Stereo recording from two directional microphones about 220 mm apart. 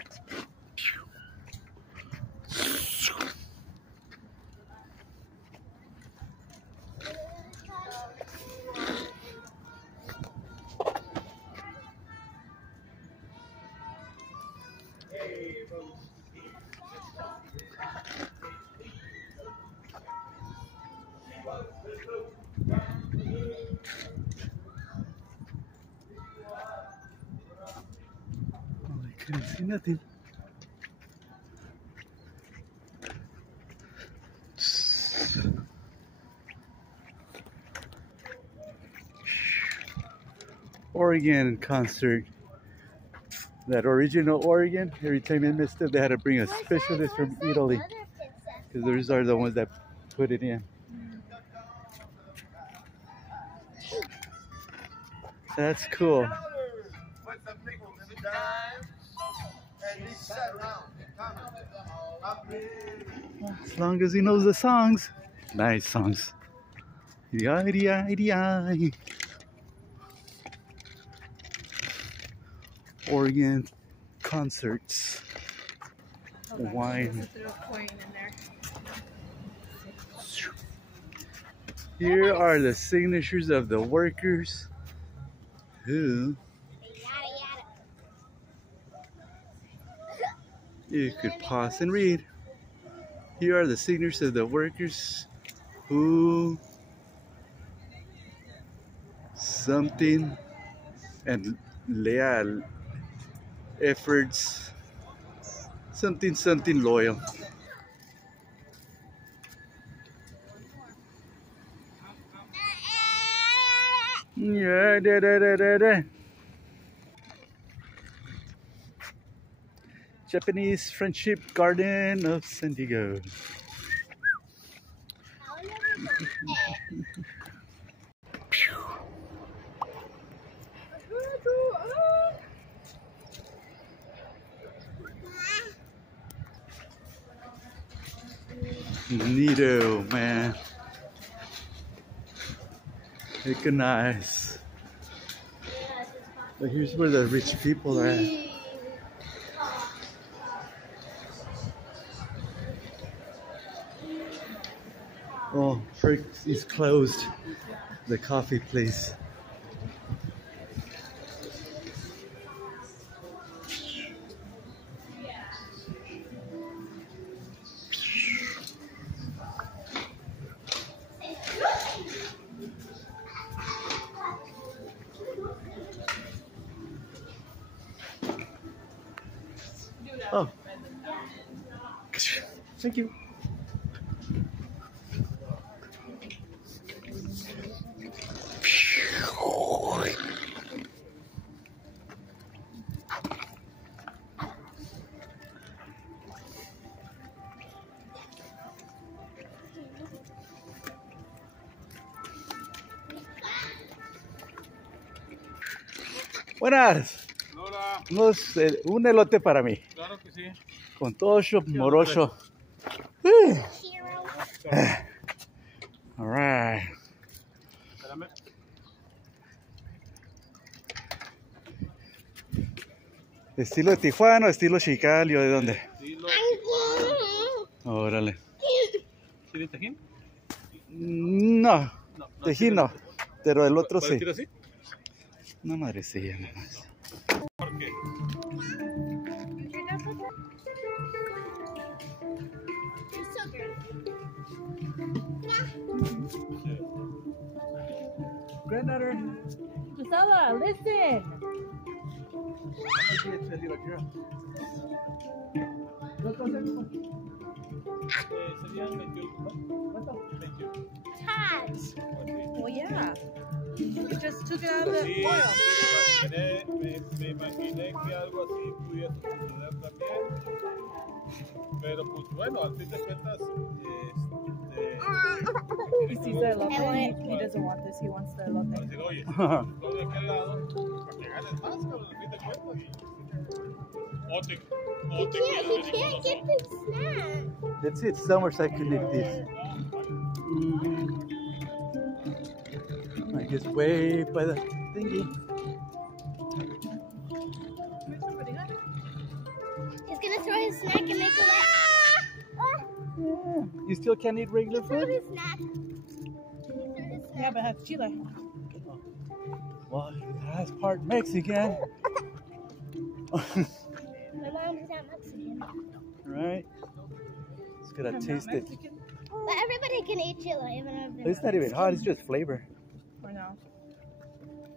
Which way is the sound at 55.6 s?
5° right (ahead or behind).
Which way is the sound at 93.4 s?
Centre (ahead or behind).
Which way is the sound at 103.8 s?
Centre (ahead or behind).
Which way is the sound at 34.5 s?
5° right (ahead or behind).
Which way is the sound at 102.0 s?
Centre (ahead or behind).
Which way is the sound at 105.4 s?
30° right (ahead or behind).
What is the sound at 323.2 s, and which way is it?
Vehicle, 45° right (ahead or behind).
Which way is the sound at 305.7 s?
45° right (ahead or behind).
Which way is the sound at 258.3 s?
35° left (ahead or behind).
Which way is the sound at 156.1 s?
25° right (ahead or behind).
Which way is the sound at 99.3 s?
20° right (ahead or behind).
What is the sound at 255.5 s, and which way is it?
Speech, 35° left (ahead or behind).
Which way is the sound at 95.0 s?
20° right (ahead or behind).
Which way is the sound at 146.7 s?
25° right (ahead or behind).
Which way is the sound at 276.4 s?
35° right (ahead or behind).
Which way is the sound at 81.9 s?
5° right (ahead or behind).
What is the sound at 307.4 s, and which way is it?
Speech, 40° right (ahead or behind).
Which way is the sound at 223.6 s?
15° right (ahead or behind).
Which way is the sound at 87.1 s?
55° right (ahead or behind).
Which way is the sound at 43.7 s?
10° right (ahead or behind).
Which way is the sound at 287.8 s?
Centre (ahead or behind).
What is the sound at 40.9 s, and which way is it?
Speech, 5° right (ahead or behind).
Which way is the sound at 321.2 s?
10° left (ahead or behind).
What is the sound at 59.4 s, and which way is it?
Fowl, 5° right (ahead or behind).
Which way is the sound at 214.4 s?
15° right (ahead or behind).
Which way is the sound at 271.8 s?
45° left (ahead or behind).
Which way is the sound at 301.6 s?
20° right (ahead or behind).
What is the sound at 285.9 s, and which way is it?
A child's voice, 45° right (ahead or behind).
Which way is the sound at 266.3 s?
45° left (ahead or behind).